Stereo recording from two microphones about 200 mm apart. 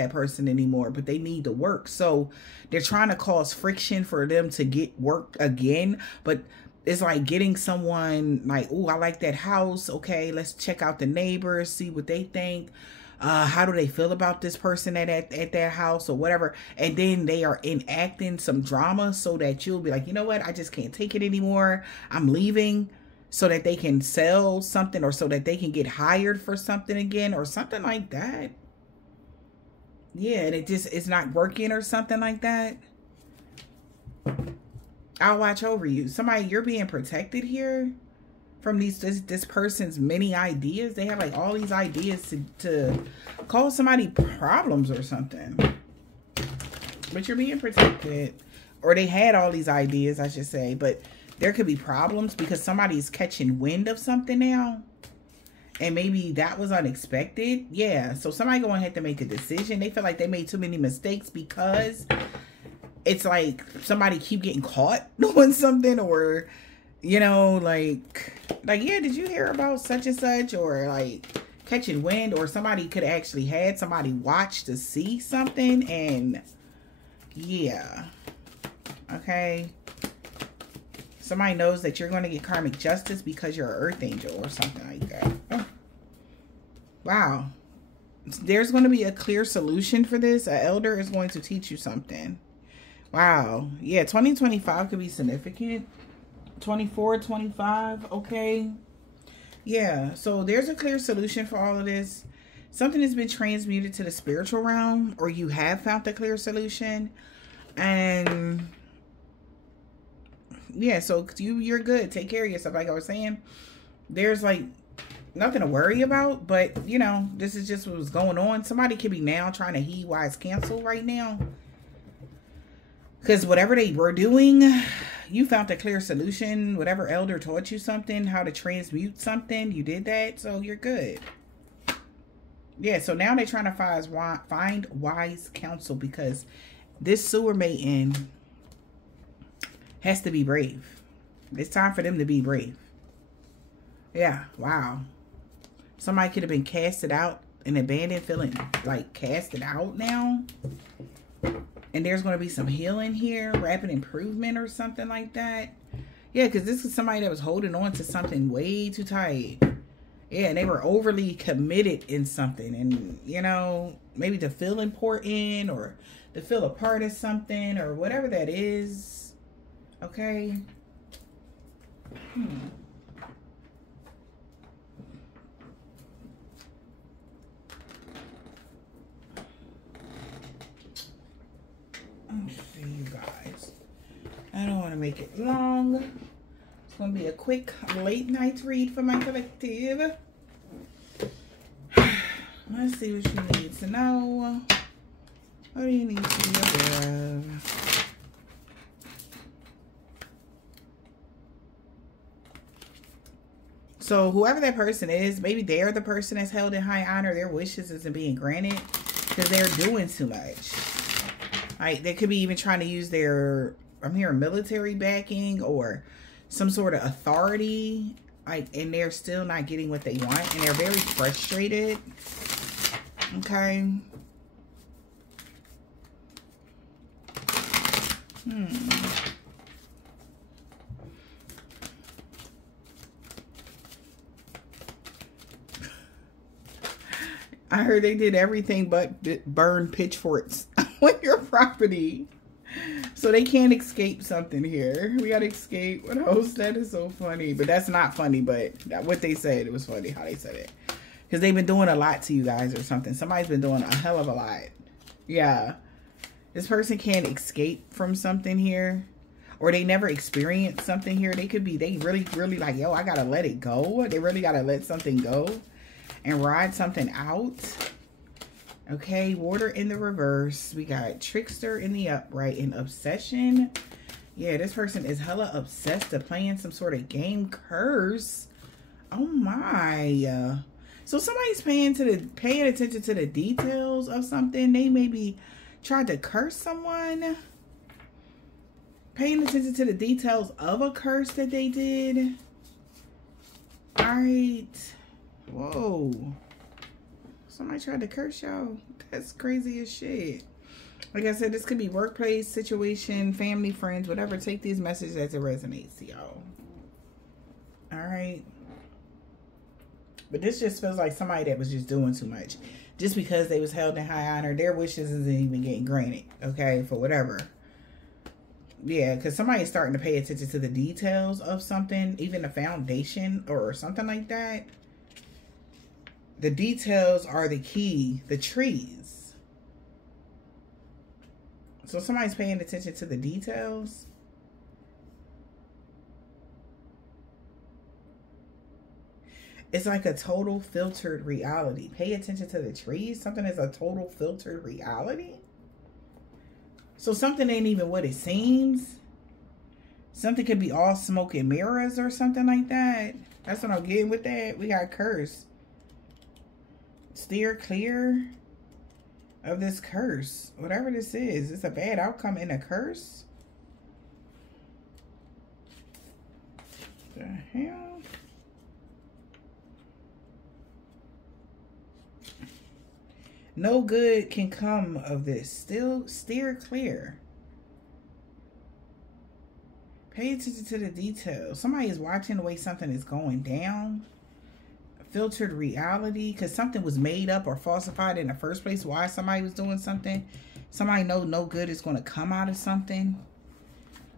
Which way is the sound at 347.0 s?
50° left (ahead or behind).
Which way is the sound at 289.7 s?
50° left (ahead or behind).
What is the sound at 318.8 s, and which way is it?
Speech, 45° left (ahead or behind).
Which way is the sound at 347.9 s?
50° left (ahead or behind).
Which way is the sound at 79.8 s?
35° left (ahead or behind).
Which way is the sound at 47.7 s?
65° left (ahead or behind).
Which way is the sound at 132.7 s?
55° left (ahead or behind).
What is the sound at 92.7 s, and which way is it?
Speech, 40° left (ahead or behind).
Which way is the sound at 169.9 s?
55° left (ahead or behind).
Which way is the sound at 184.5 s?
35° left (ahead or behind).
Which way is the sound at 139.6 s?
50° left (ahead or behind).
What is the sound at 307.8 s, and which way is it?
Speech, 40° left (ahead or behind).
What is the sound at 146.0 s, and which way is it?
Speech, 55° left (ahead or behind).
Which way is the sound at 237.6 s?
55° left (ahead or behind).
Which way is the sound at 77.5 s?
55° left (ahead or behind).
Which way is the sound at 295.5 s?
45° left (ahead or behind).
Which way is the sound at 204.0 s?
50° left (ahead or behind).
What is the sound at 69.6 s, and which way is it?
Speech, 50° left (ahead or behind).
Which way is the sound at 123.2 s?
50° left (ahead or behind).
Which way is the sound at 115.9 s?
55° left (ahead or behind).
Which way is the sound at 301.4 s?
50° left (ahead or behind).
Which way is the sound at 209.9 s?
50° left (ahead or behind).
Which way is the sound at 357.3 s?
45° left (ahead or behind).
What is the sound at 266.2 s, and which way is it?
Speech, 50° left (ahead or behind).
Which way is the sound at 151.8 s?
50° left (ahead or behind).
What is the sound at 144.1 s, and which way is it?
Speech, 55° left (ahead or behind).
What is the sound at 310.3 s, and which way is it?
Speech, 40° left (ahead or behind).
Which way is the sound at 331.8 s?
45° left (ahead or behind).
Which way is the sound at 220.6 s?
35° left (ahead or behind).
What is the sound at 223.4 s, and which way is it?
Speech, 35° left (ahead or behind).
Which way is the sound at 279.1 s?
55° left (ahead or behind).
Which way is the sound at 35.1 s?
55° left (ahead or behind).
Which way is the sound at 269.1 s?
50° left (ahead or behind).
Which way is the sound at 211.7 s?
45° left (ahead or behind).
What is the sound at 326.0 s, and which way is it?
Speech, 45° left (ahead or behind).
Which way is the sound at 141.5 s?
50° left (ahead or behind).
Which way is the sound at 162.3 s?
45° left (ahead or behind).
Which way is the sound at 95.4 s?
5° left (ahead or behind).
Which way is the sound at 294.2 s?
50° left (ahead or behind).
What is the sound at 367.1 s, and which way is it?
Speech, 40° left (ahead or behind).